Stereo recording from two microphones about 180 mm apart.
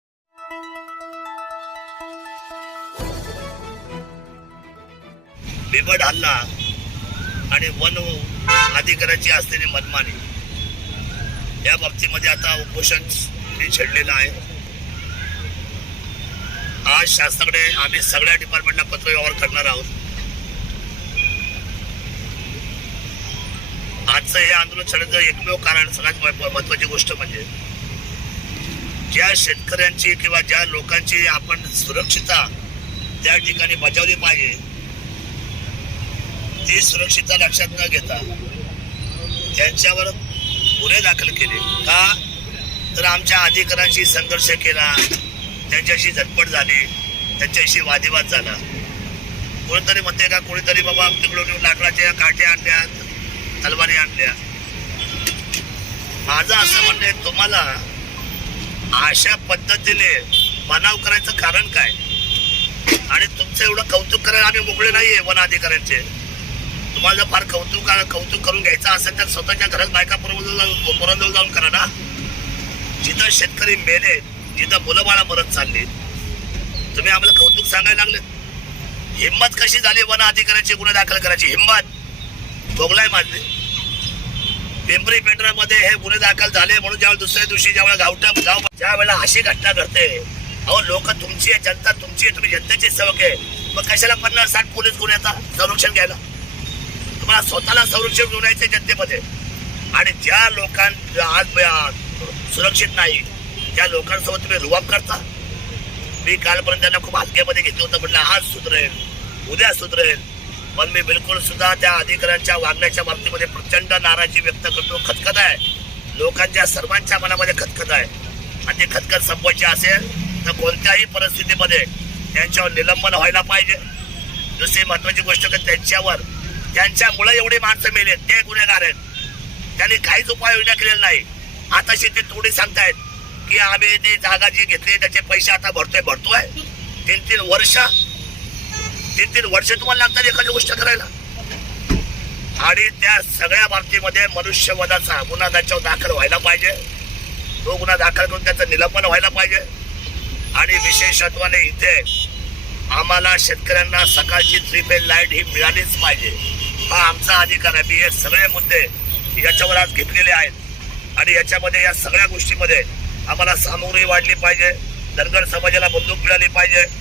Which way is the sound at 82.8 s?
15° left (ahead or behind).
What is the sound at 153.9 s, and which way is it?
Speech, 5° right (ahead or behind).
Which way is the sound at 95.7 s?
15° left (ahead or behind).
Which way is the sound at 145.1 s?
5° right (ahead or behind).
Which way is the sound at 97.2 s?
15° left (ahead or behind).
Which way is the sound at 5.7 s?
10° left (ahead or behind).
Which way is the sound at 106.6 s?
5° left (ahead or behind).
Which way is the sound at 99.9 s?
5° left (ahead or behind).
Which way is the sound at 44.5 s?
15° left (ahead or behind).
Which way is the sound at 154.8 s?
5° left (ahead or behind).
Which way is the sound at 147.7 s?
5° left (ahead or behind).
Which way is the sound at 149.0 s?
10° left (ahead or behind).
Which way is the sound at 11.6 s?
15° left (ahead or behind).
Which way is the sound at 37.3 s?
45° left (ahead or behind).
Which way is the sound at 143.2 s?
Centre (ahead or behind).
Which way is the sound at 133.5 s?
10° left (ahead or behind).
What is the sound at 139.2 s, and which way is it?
Speech, 10° left (ahead or behind).